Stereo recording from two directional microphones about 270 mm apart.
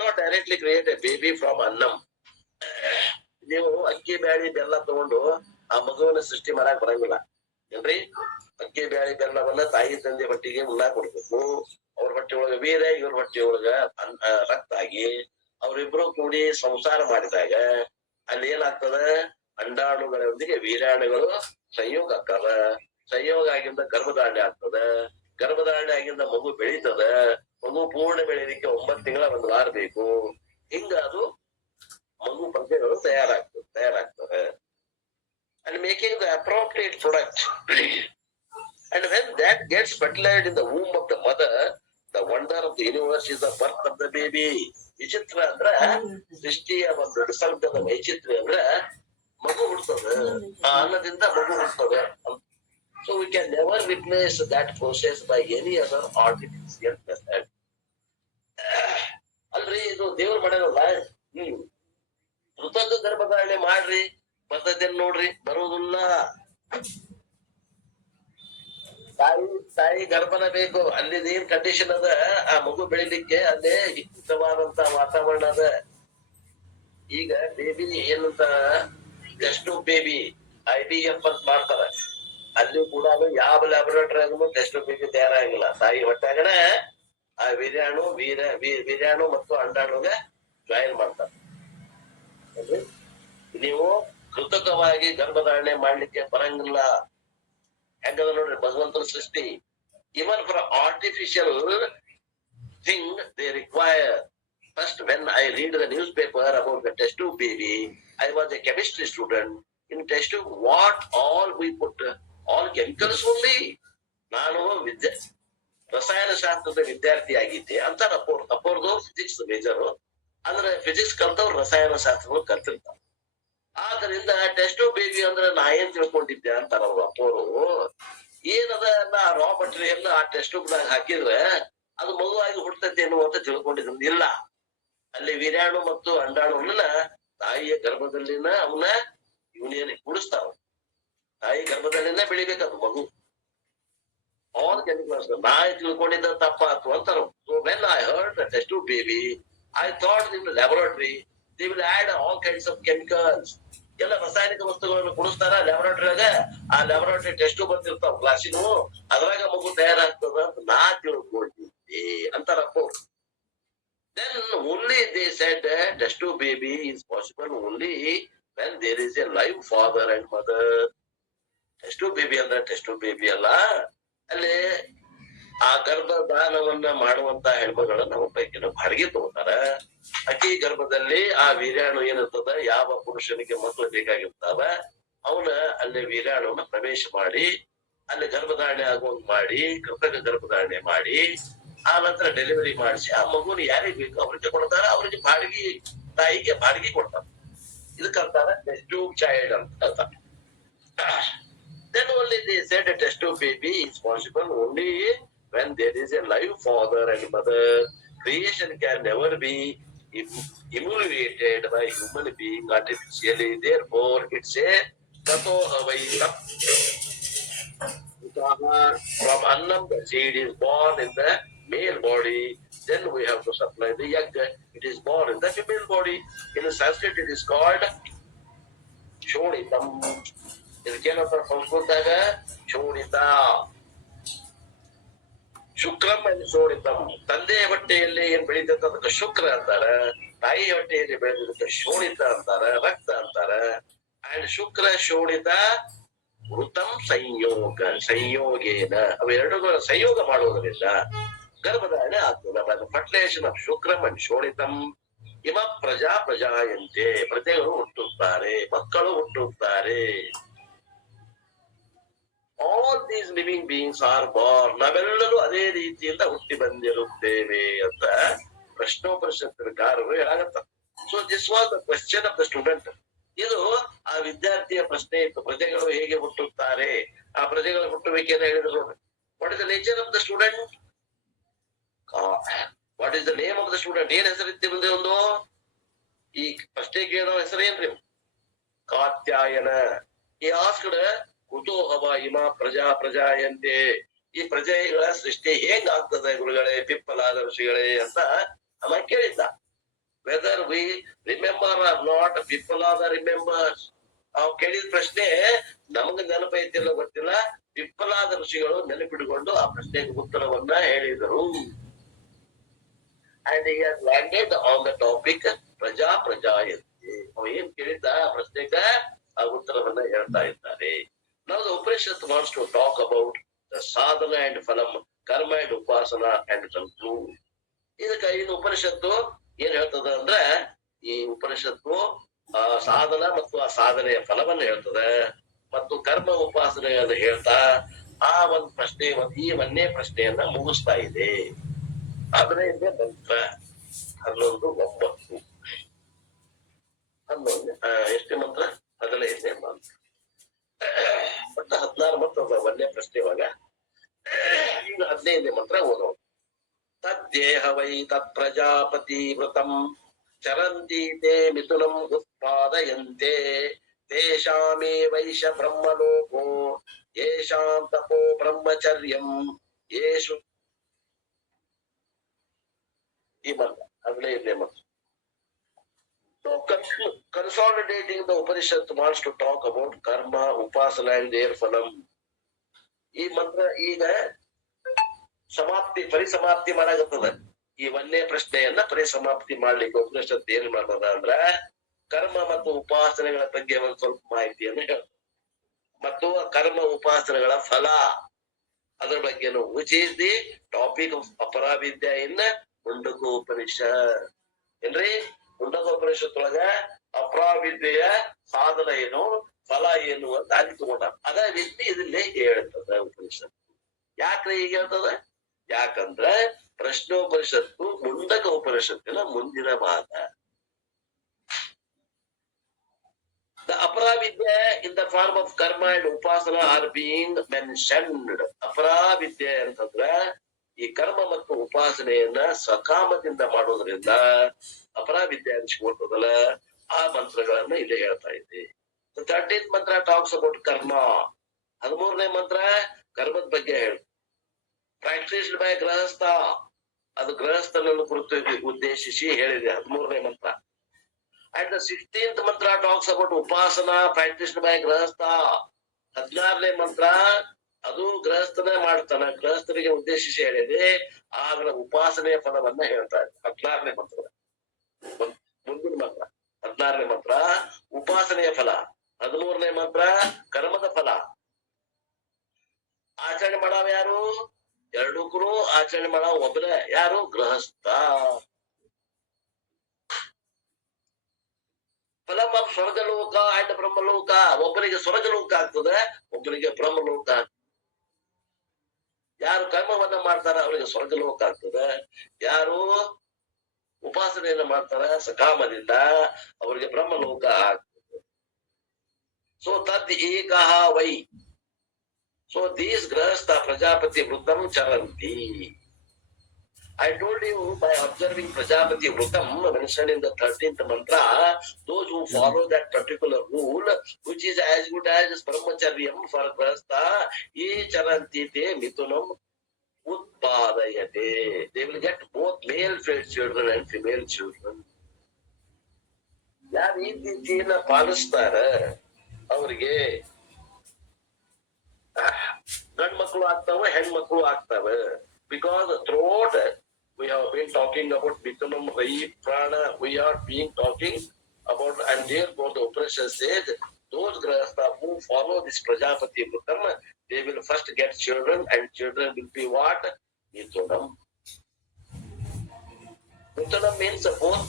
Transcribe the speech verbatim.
cannot directly create a baby from annam. ನೀವು ಅಕ್ಕಿ ಬ್ಯಾಳಿ ಬೆಲ್ಲ ತಗೊಂಡು ಆ ಮಗುವನ್ನ ಸೃಷ್ಟಿ ಮಾಡಕ್ ಬರಂಗಿಲ್ಲ ಏನ್ರಿ. ಅಕ್ಕಿ ಬ್ಯಾಳಿ ಬೆಲ್ಲವನ್ನ ತಾಯಿ ತಂದೆ ಹೊಟ್ಟಿಗೆ ಉಣ್ಣಾಕ್ ಕೊಡ್ಬೇಕು. ಅವ್ರ ಹೊಟ್ಟೆ ಒಳಗ ವೀರ ಇವ್ರ ಹೊಟ್ಟೆ ಒಳಗ ರಕ್ತ ಆಗಿ ಅವ್ರಿಬ್ರು ಕೂಡಿ ಸಂಸಾರ ಮಾಡಿದಾಗ ಅಲ್ಲಿ ಏನಾಗ್ತದ, ಅಂಡಾಣುಗಳೊಂದಿಗೆ ವೀರ್ಯಾಣುಗಳು ಸಂಯೋಗ ಆಗ್ತದ. ಸಂಯೋಗ ಆಗಿಂದ ಗರ್ಭಧಾರಣೆ ಆಗ್ತದ. ಗರ್ಭಧಾರಣೆ ಆಗಿಂದ ಮಗು ಬೆಳೀತದ. ಮಗು ಪೂರ್ಣ ಬೆಳೀಲಿಕ್ಕೆ ಒಂಬತ್ತು ತಿಂಗಳ ಒಂದು ವಾರ ಬೇಕು. ಹಿಂಗ ಅದು ಮಗು ಪಂಚಗಳು ತಯಾರಾಗ್ತದೆ ತಯಾರಾಗ್ತದೆ and making the appropriate product. And when that gets fertilized in the womb of the mother, the wonder of the universe is the birth of the baby. ವಿಚಿತ್ರ ಅಂದ್ರ ಸೃಷ್ಟಿಯ ಒಂದು ನಿಸರ್ಗದ ವೈಚಿತ್ರ್ಯ ಅಂದ್ರ ಮಗು ಹುಡ್ತದ, ಆ ಅನ್ನದಿಂದ ಮಗು ಹುಡ್ತದ. So we can never replace that process by any other artificial method. ಅಲ್ರಿ ಇದು ದೇವ್ರ ಮಾಡ್ಯಾರಲ್ಲ, ಹ್ಮ್ ಕೃತಜ್ಞ ಗರ್ಭಧಾರಣೆ ಮಾಡ್ರಿ ಬರ್ತೈತೇನ್ ನೋಡ್ರಿ, ಬರುವುದಿಲ್ಲ. ತಾಯಿ ತಾಯಿ ಗರ್ಭನ ಬೇಕು. ಅಲ್ಲಿ ಏನ್ ಕಂಡೀಷನ್ ಅದ ಆ ಮಗು ಬೆಳಿಲಿಕ್ಕೆ, ಅಲ್ಲೇ ಹಿತವಾದಂತ ವಾತಾವರಣ ಅದ. ಈಗ ಬೇಬಿ ಏನಂತ test baby I D F ಅಂತ ಮಾಡ್ತಾರ. ಅಲ್ಲಿ ಕೂಡ ಯಾವ ಲ್ಯಾಬೊರೇಟರಿ ಆಗೂ ಟೆಸ್ಟ್ ಬೇಬಿ ತಯಾರಾಗಿಲ್ಲ. ತಾಯಿ ಹೊಟ್ಟಾಗನ ಆ ವೀರ್ಯಾಣು ವೀರ ವೀರ್ಯಾಣು ಮತ್ತು ಅಂಡಾಣುಗ ಜಾಯಿನ್ ಮಾಡ್ತಾರ. ನೀವು ಕೃತಕವಾಗಿ ಗರ್ಭಧಾರಣೆ ಮಾಡ್ಲಿಕ್ಕೆ ಬರಂಗಿಲ್ಲ. ಹೆಂಗದ ನೋಡ್ರಿ ಭಗವಂತನ ಸೃಷ್ಟಿ. ಇವನ್ for artificial thing they require. First when I read the news paper about the test tube baby, I was A chemistry student. In test tube what all we put, all chemicals only. ನಾನು ವಿದ್ಯಾ ರಸಾಯನ ಶಾಸ್ತ್ರದ ವಿದ್ಯಾರ್ಥಿ ಆಗಿದ್ದೆ ಅಂತ ಅಪ್ಪೋರ್ ಅಪ್ಪೋರ್ದು physics major. ಅಂದ್ರೆ physics ಕಲ್ತವ್ರು ರಸಾಯನ ಶಾಸ್ತ್ರಗಳು ಕಲ್ತಿರ್ತಾರ. ಆದ್ರಿಂದ ಟೆಸ್ಟ್ ಬೇಬಿ ಅಂದ್ರೆ ನಾ ಏನ್ ತಿಳ್ಕೊಂಡಿದ್ದೆ ಅಂತಾರ ಅವ್ರು ಅಪ್ಪೋರು. ಏನದ ರಾ ಮಟೀರಿಯಲ್ ಆ ಟೆಸ್ಟ್ ನಾಗ ಹಾಕಿದ್ರೆ ಅದು ಮಗುವಾಗಿ ಹುಡ್ತೈತೇನು ಅಂತ ತಿಳ್ಕೊಂಡಿದ್ರು. ಇಲ್ಲ, ಅಲ್ಲಿ ವೀರ್ಯಾಣು ಮತ್ತು ಅಂಡಾಣುವನ್ನ ತಾಯಿಯ ಗರ್ಭದಲ್ಲಿನ ಅವನ್ನ ಯೂನಿಯನ್ ಕೂಡಿಸ್ತಾವ. ತಾಯಿ ಗರ್ಭದಲ್ಲಿನ ಬೆಳಿಬೇಕದು ಮಗು. ಆಲ್ ಕೆಮಿಕಲ್ಸ್ ನಾ ತಿಳ್ಕೊಂಡಿದ್ದ ತಪ್ಪಾತು ಅಂತಾರ. So when I heard the test baby, I thought in the laboratory they will add all kinds of chemicals. ಎಲ್ಲ ರಾಸಾಯನಿಕ ವಸ್ತುಗಳನ್ನು ಕುಡಿಸ್ತಾರ ಲ್ಯಾಬೊರೇಟರಿಯಾಗ. ಆ ಲ್ಯಾಬೊರೇಟರಿ ಟೆಸ್ಟ್ ಬರ್ತಿರ್ತಾವ ಕ್ಲಾಸಿಗೂ, ಅದ್ರಾಗ ಮಗು ತಯಾರಾಗ್ತದ ಅಂತ ನಾ ತಿಳ್ಕೊಂಡಿದ್ದೆ ಅಂತಾರಪ್ಪ. Then only they said that test tube baby is possible only when there is a live father and mother. Test tube baby ಅಂದ್ರೆ test tube baby ಅಲ್ಲ, ಅಲ್ಲಿ ಆ ಗರ್ಭದಾನವನ್ನ ಮಾಡುವಂತ ಹೆಣ್ಮಗಳನ್ನ ನಮ್ಮ ಪೈಕಿನ ಬಾಡಿಗೆ ತಗೋತಾರ. ಅಕ್ಕಿ ಗರ್ಭದಲ್ಲಿ ಆ ವೀರ್ಯಾಣು ಏನಿರ್ತದ, ಯಾವ ಪುರುಷನಿಗೆ ಮಕ್ಕಳು ಬೇಕಾಗಿರ್ತಾವ ಅವನ ಅಲ್ಲಿ ವೀರ್ಯಾಣುವನ್ನ ಪ್ರವೇಶ ಮಾಡಿ ಅಲ್ಲಿ ಗರ್ಭಧಾರಣೆ ಆಗುವಂಗ್ ಮಾಡಿ, ಕೃತಕ ಗರ್ಭಧಾರಣೆ ಮಾಡಿ, ಆ ನಂತರ ಡೆಲಿವರಿ ಮಾಡಿಸಿ ಆ ಮಗುನ ಯಾರಿಗೆ ಬೇಕು ಅವ್ರಿಗೆ ಕೊಡ್ತಾರ. ಅವ್ರಿಗೆ ಬಾಡಿಗೆ ತಾಯಿಗೆ ಬಾಡಿಗೆ ಕೊಡ್ತಾರ. ಇದಕ್ಕಂತಾರ ಟೆಸ್ಟ್ ಟ್ಯೂಬ್ ಚೈಲ್ಡ್ ಅಂತ ಹೇಳ್ತಾರ. Then only they said a test tube baby is possible only when there is a live father and mother. Creation can never be emulated by human being artificially. Therefore, it's a tato havai tap. From annam, the seed is born in the male body. Then we have to supply the egg. It is born in the female body. In Sanskrit, it is called shonitam. ಇದಕ್ಕೇನಂತ ಸಂಸ್ಕೃತಾಗ ಶೋಣಿತ. ಶುಕ್ರಂ and ಶೋಣಿತಂ. ತಂದೆಯ ಹೊಟ್ಟೆಯಲ್ಲಿ ಏನ್ ಬೆಳೀತಂತ ಅದಕ್ಕೆ ಶುಕ್ರ ಅಂತಾರ. ತಾಯಿ ಹೊಟ್ಟೆಯಲ್ಲಿ ಬೆಳೆದಿದ್ದಕ್ಕೆ ಶೋಣಿತ ಅಂತಾರ, ರಕ್ತ ಅಂತಾರ. ಅಂಡ್ ಶುಕ್ರ ಶೋಣಿತ ವೃತಂ ಸಂಯೋಗ ಸಂಯೋಗೇನ ಅವೆರಡುಗಳ ಸಂಯೋಗ ಮಾಡುವುದರಿಂದ ಗರ್ಭಧಾರಣೆ ಆಗ್ತದೆ. ಫರ್ಟಿಲೈಸೇಷನ್ ಆಫ್ ಶುಕ್ರಂ and ಶೋಣಿತಂ ಇಮ ಪ್ರಜಾ ಪ್ರಜಾಯಂತೆ. ಪ್ರಜೆಗಳು ಹುಟ್ಟುತ್ತಾರೆ, ಮಕ್ಕಳು ಹುಟ್ಟುತ್ತಾರೆ. All these living beings are born. ನಾವೆಲ್ಲರೂ ಅದೇ ರೀತಿಯಿಂದ ಹುಟ್ಟಿ ಬಂದಿರುತ್ತೇವೆ ಅಂತ ಪ್ರಶ್ನೋಪರಿಷತ್ತುಕಾರರು ಹೇಳಾಗತ್ತ. So this was the question of the student. ಇದು ಆ ವಿದ್ಯಾರ್ಥಿಯ ಪ್ರಶ್ನೆ ಇತ್ತು. ಪ್ರಜೆಗಳು ಹೇಗೆ ಹುಟ್ಟುತ್ತಾರೆ, ಆ ಪ್ರಜೆಗಳ ಹುಟ್ಟುವಿಕೆಯನ್ನು ಹೇಳಿದ್ರು. What is the nature of the student? What is the name of the student? ಏನ್ ಹೆಸರಿತ್ತೆ ಮುಂದೆ ಒಂದು ಈ ಫಸ್ಟೇ ಕೇಳೋ ಹೆಸರೇನ್ರಿ? ಕಾತ್ಯಾಯನ. ಈ ಆಸ್ಕಡ ಕುತೂಹವ ಇಮ ಪ್ರಜಾ ಪ್ರಜಾಯಂತೆ, ಈ ಪ್ರಜೆಗಳ ಸೃಷ್ಟಿ ಹೆಂಗ್ ಆಗ್ತದೆ ಗುರುಗಳೇ, ಪಿಪ್ಪಲಾದ ಋಷಿಗಳೇ ಅಂತ ಅವ ಕೇಳಿದ್ದ. Whether we remember R not, Pippalada remembers. ಅವ್ ಕೇಳಿದ ಪ್ರಶ್ನೆ ನಮಗ ನೆನಪೈತಿಲ್ಲ ಗೊತ್ತಿಲ್ಲ, ಪಿಪ್ಪಲಾದ ಋಷಿಗಳು ನೆನಪಿಟ್ಕೊಂಡು ಆ ಪ್ರಶ್ನೆಗೆ ಉತ್ತರವನ್ನ ಹೇಳಿದರು. And he has landed on the topic ಪ್ರಜಾ ಪ್ರಜಾಯಂತೆ. ಅವ ಏನ್ ಕೇಳಿದ್ದ ಪ್ರಶ್ನೆಗ ಆ ಉತ್ತರವನ್ನ ಹೇಳ್ತಾ ಇದ್ದಾರೆ. Now the Upanishad wants to talk about the sadhana and phalam, karma and upasana and conclude. ಇದಕ್ಕ ಇದು ಉಪನಿಷತ್ತು ಏನ್ ಹೇಳ್ತದ ಅಂದ್ರ, ಈ ಉಪನಿಷತ್ತು ಆ ಸಾಧನ ಮತ್ತು ಆ ಸಾಧನೆಯ ಫಲವನ್ನ ಹೇಳ್ತದೆ, ಮತ್ತು ಕರ್ಮ ಉಪಾಸನೆಯನ್ನು ಹೇಳ್ತಾ ಆ ಒಂದು ಪ್ರಶ್ನೆ, ಈ ಒಂದೇ ಪ್ರಶ್ನೆಯನ್ನ ಮುಗಿಸ್ತಾ ಇದೆ. ಹದಿನೈದನೇ ಮಂತ್ರ, ಹನ್ನೊಂದು ಒಂಬತ್ತು ಹನ್ನೊಂದು ಎಷ್ಟೇ ಮಂತ್ರ? ಹದಿನೈದನೇ ಮಂತ್ರ. ಒಟ್ಟು ಹದಿನಾರು ಮಂತ್ರ ಒಂದೇ ಪ್ರಶ್ನೆ. ಇವಾಗ ಈಗ ಹದಿನೈದನೇ ಮಂತ್ರ ಓದೋದು. ತದ್ದೇಹ ವೈ ತತ್ ಪ್ರಜಾಪತಿ ವೃತಂ ಚರಂತಿ ತೇ ಮಿಥುನಂ ಉತ್ಪಾದಯಂತೆ ತೇಷಾಮೇ ವೈಶ ಬ್ರಹ್ಮಲೋಕೋ ಯೇಷಾಂ ತಪೋ ಬ್ರಹ್ಮಚರ್ಯಂ ಯೇಷು. ಈ ಮಂತ್ರ ಹದಿನೈದನೇ ಮಂತ್ರ. So consolidating the Upanishad wants to talk about karma, upasana and their phalam. ಈ ಮಂತ್ರ ಈಗ ಸಮಾಪ್ತಿ ಪರಿಸಮಾಪ್ತಿ ಮಾಡಾಗತ್ತದ. ಈ ಒಂದೇ ಪ್ರಶ್ನೆಯನ್ನ ಪರಿಸಮಾಪ್ತಿ ಮಾಡ್ಲಿಕ್ಕೆ ಉಪನಿಷತ್ ಏನ್ ಮಾಡ್ತದ ಅಂದ್ರ ಕರ್ಮ ಮತ್ತು ಉಪಾಸನೆಗಳ ಬಗ್ಗೆ ಒಂದ್ ಸ್ವಲ್ಪ ಮಾಹಿತಿಯನ್ನು ಹೇಳ್ತದೆ, ಮತ್ತು ಕರ್ಮ ಉಪಾಸನೆಗಳ ಫಲ ಅದ್ರ ಬಗ್ಗೆನು, which is the topic of ಅಪರಾವಿದ್ಯಾ ಇನ್ ಮುಂಡಕ ಉಪನಿಷತ್. ಏನ್ರಿ ಮುಂಡಕ ಉಪನಿಷತ್ ಒಳಗ ಅಪರಾವಿದ್ಯೆಯ ಸಾಧನ ಏನು, ಫಲ ಏನು ಅಂತ ಅಲ್ಲಿ ತಗೊಂಡ ಅದ ರೀತಿ ಇದನ್ನೇ ಹೇಳ್ತದ ಉಪನಿಷತ್ತು. ಯಾಕ್ರಿ ಈಗ ಹೇಳ್ತದ? ಯಾಕಂದ್ರ ಪ್ರಶ್ನೋಪನಿಷತ್ತು ಮುಂಡಕ ಉಪನಿಷತ್ತಿನ ಮುಂದಿನ ಭಾಗ. The ಅಪರಾವಿದ್ಯೆ in the form of karma and upasana are being mentioned. ಅಪರಾವಿದ್ಯೆ ಅಂತಂದ್ರ ಈ ಕರ್ಮ ಮತ್ತು ಉಪಾಸನೆಯನ್ನ ಸಕಾಮದಿಂದ ಮಾಡೋದ್ರಿಂದ ಅಪರಾವಿದ್ಯೆ ಅನ್ಸ್ಕೊಳ್ತದಲ್ಲ, ಆ ಮಂತ್ರಗಳನ್ನ ಇಲ್ಲಿ ಹೇಳ್ತಾ ಇದೆ. ಥರ್ಟೀನ್ ಮಂತ್ರ ಟಾಕ್ಸ್ ಅಬೌಟ್ ಕರ್ಮ. ಹದಿಮೂರನೇ ಮಂತ್ರ ಕರ್ಮದ ಬಗ್ಗೆ ಹೇಳ, ಪ್ರಾಕ್ಟೀಸ್ಡ್ ಬೈ ಗೃಹಸ್ಥ. ಅದು ಗೃಹಸ್ಥನನ್ನು ಕುರಿತು ಉದ್ದೇಶಿಸಿ ಹೇಳಿದೆ ಹದಿಮೂರನೇ ಮಂತ್ರ. ಅಂಡ್ ದ ಸಿಕ್ಸ್ಟೀನ್ತ್ ಮಂತ್ರ talks about Upasana practised by ಗೃಹಸ್ಥ. ಹದಿನಾರನೇ ಮಂತ್ರ ಅದು ಗೃಹಸ್ಥನೇ ಮಾಡ್ತಾನ, ಗೃಹಸ್ಥರಿಗೆ ಉದ್ದೇಶಿಸಿ ಹೇಳಿದೆ, ಆಗ ಉಪಾಸನೆಯ ಫಲವನ್ನ ಹೇಳ್ತಾ ಇದೆ ಹದಿನಾರನೇ ಮಂತ್ರ. ಮುಂದಿನ ಮಂತ್ರ ಹದಿನಾರನೇ ಮಂತ್ರ ಉಪಾಸನೆಯ ಫಲ, ಹದಿಮೂರನೇ ಮಂತ್ರ ಕರ್ಮದ ಫಲ. ಆಚರಣೆ ಮಾಡಾವ ಯಾರು? ಎರಡಕ್ಕೂ ಆಚರಣೆ ಮಾಡಾವ ಒಬ್ಬನೇ, ಯಾರು? ಗೃಹಸ್ಥ. ಫಲಂ ಆಫ್ ಸ್ವರ್ಗಲೋಕ ಅಂಡ್ ಬ್ರಹ್ಮಲೋಕ. ಒಬ್ಬರಿಗೆ ಸ್ವರ್ಗಲೋಕ ಆಗ್ತದೆ, ಒಬ್ಬರಿಗೆ ಬ್ರಹ್ಮಲೋಕ ಆಗ್ತದೆ. ಯಾರು ಕರ್ಮವನ್ನ ಮಾಡ್ತಾರ ಅವರಿಗೆ ಸ್ವರ್ಗಲೋಕ ಆಗ್ತದೆ, ಯಾರು ಉಪಾಸನೆಯನ್ನ ಮಾಡ್ತಾರ ಸಕಾಮದಿಂದ ಅವರಿಗೆ ಬ್ರಹ್ಮಲೋಕ ಆಗ್ತದೆ. ಸೊ ತದ್ ಏಕಃ ವೈ. ಸೊ ದೀಸ್ ಗೃಹಸ್ಥ Prajapati ವೃತ್ತಂ Charanti. I told you by observing Prajapati Vrutam mentioned in the thirteenth mantra, those who follow that particular rule, which is as good as brahmacharyam for grahastha, ye charanti te mitunam utpadayate. They will get both male children and female children. ಯಾರು ಈ ರೀತಿಯನ್ನ ಪಾಲಿಸ್ತಾರ ಅವ್ರಿಗೆ ಗಂಡ್ ಮಕ್ಕಳು ಆಗ್ತಾವ, ಹೆಣ್ಮಕ್ಳು ಆಗ್ತಾವ. Because throughout we have been talking about Mitunam, Vai, Prana, we are being talking about, and therefore the Upanishad says those grahastha who follow this Prajapati Vrutam, they will first get children, and children will be what? Mitunam. Mitunam means both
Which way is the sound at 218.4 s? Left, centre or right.
Left.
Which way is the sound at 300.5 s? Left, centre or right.
Left.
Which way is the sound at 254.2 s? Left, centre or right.
Left.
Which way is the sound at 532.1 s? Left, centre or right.
Left.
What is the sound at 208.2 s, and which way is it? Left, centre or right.
Speech, left.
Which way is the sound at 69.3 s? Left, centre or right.
Left.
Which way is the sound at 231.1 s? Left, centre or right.
Left.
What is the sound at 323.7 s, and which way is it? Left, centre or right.
A man's voice, left.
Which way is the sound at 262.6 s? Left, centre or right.
Left.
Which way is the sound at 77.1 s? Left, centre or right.
Left.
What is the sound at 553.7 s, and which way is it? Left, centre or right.
Speech, left.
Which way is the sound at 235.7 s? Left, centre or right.
Left.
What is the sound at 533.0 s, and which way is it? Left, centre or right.
A man's voice, left.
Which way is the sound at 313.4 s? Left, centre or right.
Left.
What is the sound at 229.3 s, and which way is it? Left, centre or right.
Speech, left.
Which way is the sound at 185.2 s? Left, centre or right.
Left.